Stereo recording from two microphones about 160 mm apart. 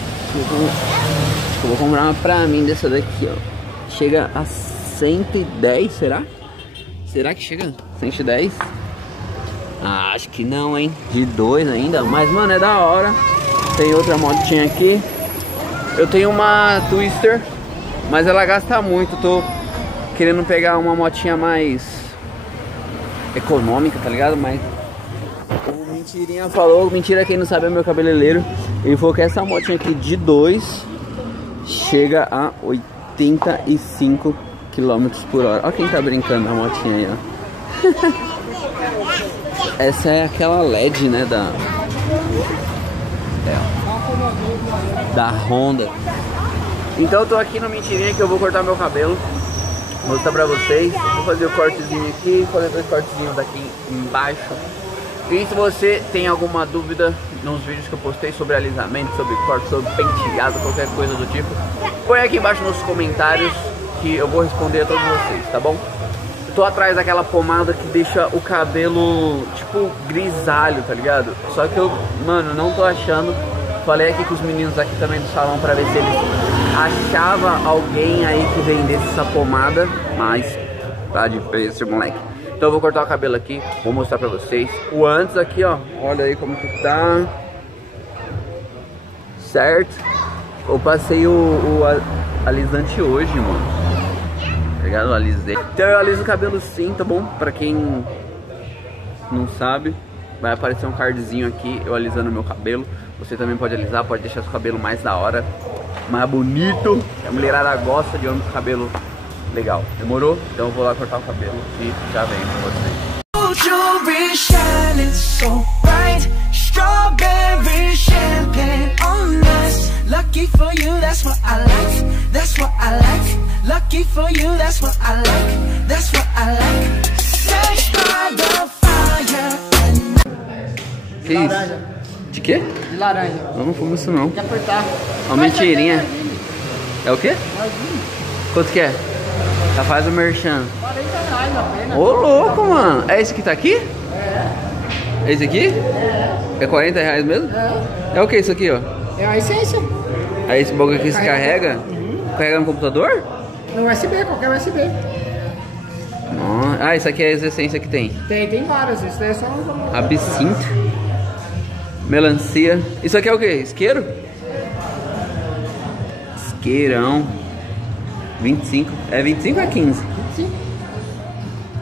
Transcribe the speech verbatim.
Eu vou comprar uma pra mim dessa daqui, ó. Chega a cento e dez, será? Será que chega cento e dez? Ah, acho que não, hein? De dois ainda. Mas, mano, é da hora. Tem outra motinha aqui. Eu tenho uma Twister, mas ela gasta muito. Tô querendo pegar uma motinha mais econômica, tá ligado? Mas o Mentirinha falou, mentira, quem não sabe é meu cabeleireiro. Ele falou que essa motinha aqui de dois chega a oitenta e cinco quilômetros por hora. Olha quem tá brincando na motinha aí, ó. Essa é aquela L E D, né, da é, da Honda. Então eu tô aqui no Mentirinha que eu vou cortar meu cabelo. Vou mostrar pra vocês. Vou fazer o cortezinho aqui, fazer dois cortezinhos daqui embaixo. E se você tem alguma dúvida nos vídeos que eu postei sobre alisamento, sobre corte, sobre penteado, qualquer coisa do tipo, põe aqui embaixo nos comentários que eu vou responder a todos vocês, tá bom? Eu tô atrás daquela pomada que deixa o cabelo tipo grisalho, tá ligado? Só que eu, mano, não tô achando. Falei aqui com os meninos aqui também do salão pra ver se eles achavam alguém aí que vendesse essa pomada, mas tá de preço, moleque. Então eu vou cortar o cabelo aqui, vou mostrar pra vocês o antes aqui, ó. Olha aí como que tá. Certo? Eu passei o, o alisante hoje, mano. Tá ligado? Eu alisei. Então eu aliso o cabelo sim, tá bom? Pra quem não sabe, vai aparecer um cardzinho aqui, eu alisando meu cabelo. Você também pode alisar, pode deixar seu cabelo mais da hora, mais bonito. A mulherada gosta de homem com cabelo legal. Demorou? Então eu vou lá cortar o cabelo e já venho com vocês. Que laranja. De quê? De laranja. Eu não fumo isso não. Tem que apertar. Uma mentirinha. É o quê? Quanto que é? Já faz o merchan. quarenta reais a pena. Ô louco, mano. É esse que tá aqui? É. Esse aqui? É. É quarenta reais mesmo? É. É o que isso aqui, ó? É a essência. Aí esse bagulho aqui se carrega? Uhum. Carrega no computador? No U S B, qualquer U S B. Ah, isso aqui é a essência que tem? Tem, tem várias. Isso é só um... Absinto. Melancia. Isso aqui é o que? Isqueiro? Isqueirão. vinte e cinco. É vinte e cinco ou é quinze? vinte e cinco.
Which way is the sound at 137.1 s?
5° left (ahead or behind).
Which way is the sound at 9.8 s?
45° left (ahead or behind).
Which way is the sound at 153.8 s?
65° right (ahead or behind).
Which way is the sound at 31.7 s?
20° left (ahead or behind).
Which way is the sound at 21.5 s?
10° left (ahead or behind).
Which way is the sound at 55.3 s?
10° left (ahead or behind).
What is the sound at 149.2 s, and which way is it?
A woman's voice, 55° right (ahead or behind).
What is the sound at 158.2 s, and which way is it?
A woman's voice, 65° right (ahead or behind).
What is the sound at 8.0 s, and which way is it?
Speech, 35° left (ahead or behind).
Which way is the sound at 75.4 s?
10° left (ahead or behind).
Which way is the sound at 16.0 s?
Centre (ahead or behind).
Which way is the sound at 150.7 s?
5° left (ahead or behind).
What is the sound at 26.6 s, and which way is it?
Speech, 20° left (ahead or behind).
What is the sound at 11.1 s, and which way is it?
Speech, 25° left (ahead or behind).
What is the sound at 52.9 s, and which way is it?
Speech, 25° left (ahead or behind).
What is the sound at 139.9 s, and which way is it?
Speech, 15° left (ahead or behind).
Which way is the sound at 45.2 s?
25° left (ahead or behind).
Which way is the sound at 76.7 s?
15° left (ahead or behind).